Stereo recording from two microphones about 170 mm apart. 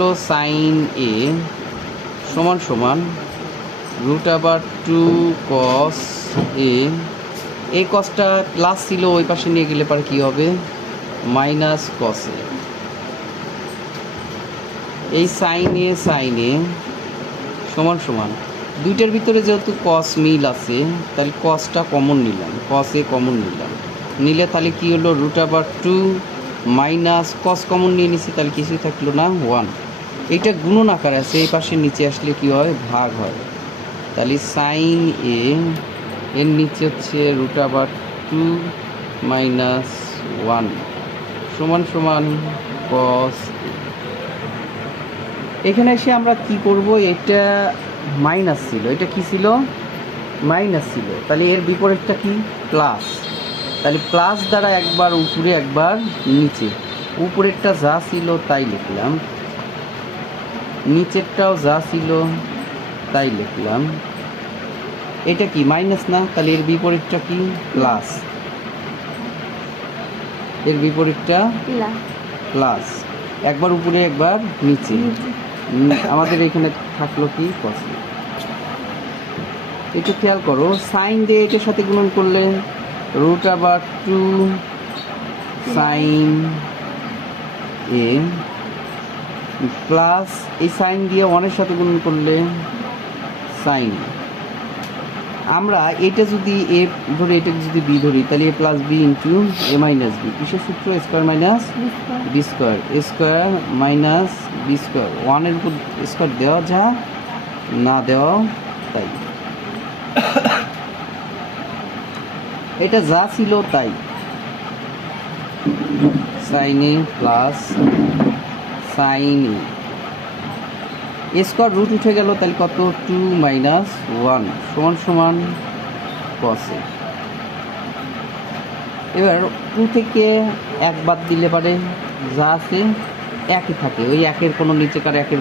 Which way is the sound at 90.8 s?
35° left (ahead or behind).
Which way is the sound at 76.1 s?
30° left (ahead or behind).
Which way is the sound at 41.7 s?
35° left (ahead or behind).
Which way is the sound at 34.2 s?
40° left (ahead or behind).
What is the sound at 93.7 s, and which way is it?
Speech, 40° left (ahead or behind).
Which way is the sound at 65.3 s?
40° left (ahead or behind).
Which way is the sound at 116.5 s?
45° left (ahead or behind).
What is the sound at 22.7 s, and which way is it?
Speech, 35° left (ahead or behind).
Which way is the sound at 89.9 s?
40° left (ahead or behind).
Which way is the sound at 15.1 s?
35° left (ahead or behind).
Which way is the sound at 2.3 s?
30° left (ahead or behind).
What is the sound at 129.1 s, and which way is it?
Speech, 45° left (ahead or behind).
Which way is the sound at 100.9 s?
40° left (ahead or behind).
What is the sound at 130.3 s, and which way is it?
Speech, 35° left (ahead or behind).